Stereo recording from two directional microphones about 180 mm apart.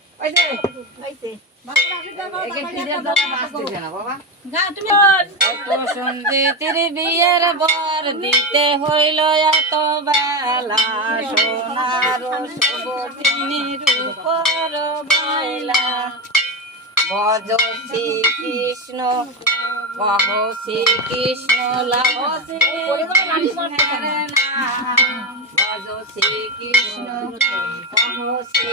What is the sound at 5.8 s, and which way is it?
Speech, 15° right (ahead or behind).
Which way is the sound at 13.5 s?
40° right (ahead or behind).